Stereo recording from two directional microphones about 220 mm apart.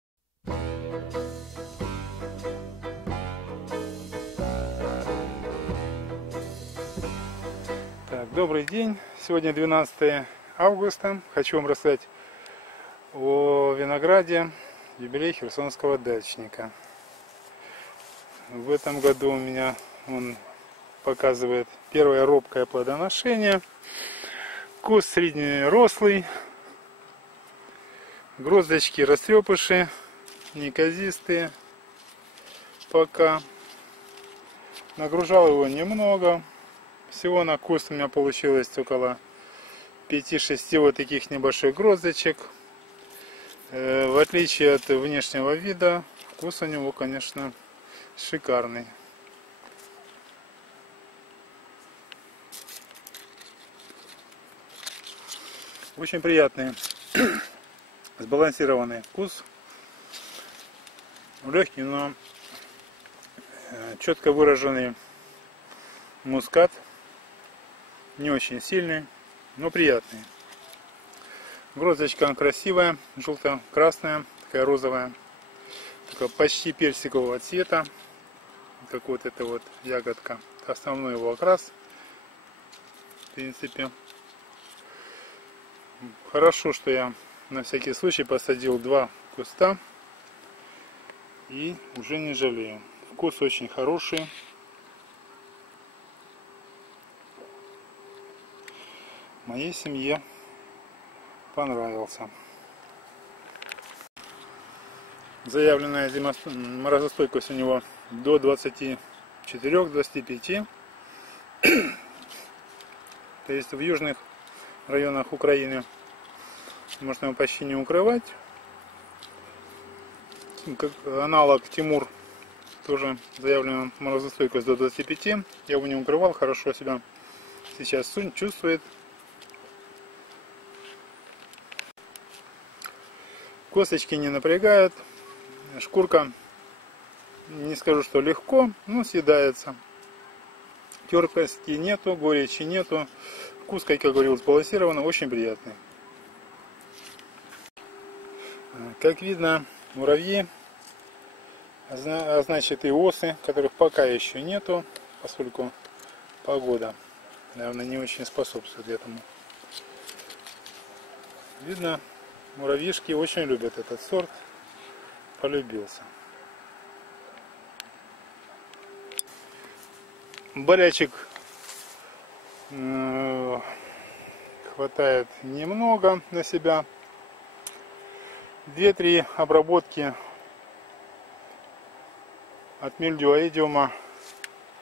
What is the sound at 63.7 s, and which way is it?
Speech, 15° right (ahead or behind).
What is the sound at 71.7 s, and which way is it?
Speech, 20° right (ahead or behind).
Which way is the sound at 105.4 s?
10° right (ahead or behind).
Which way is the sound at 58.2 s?
15° right (ahead or behind).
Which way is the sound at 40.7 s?
10° right (ahead or behind).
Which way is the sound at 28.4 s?
10° right (ahead or behind).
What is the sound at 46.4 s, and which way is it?
Speech, 20° right (ahead or behind).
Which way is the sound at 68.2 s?
15° right (ahead or behind).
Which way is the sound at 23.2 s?
5° right (ahead or behind).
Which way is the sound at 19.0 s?
15° right (ahead or behind).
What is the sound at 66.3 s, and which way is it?
Speech, 15° right (ahead or behind).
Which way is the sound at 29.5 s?
10° right (ahead or behind).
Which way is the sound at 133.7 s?
20° right (ahead or behind).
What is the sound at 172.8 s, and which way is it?
Speech, 10° right (ahead or behind).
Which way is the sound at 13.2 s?
10° right (ahead or behind).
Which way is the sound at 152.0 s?
10° right (ahead or behind).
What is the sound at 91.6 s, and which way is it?
Speech, 50° right (ahead or behind).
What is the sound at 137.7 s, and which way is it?
Speech, 15° right (ahead or behind).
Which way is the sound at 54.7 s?
5° right (ahead or behind).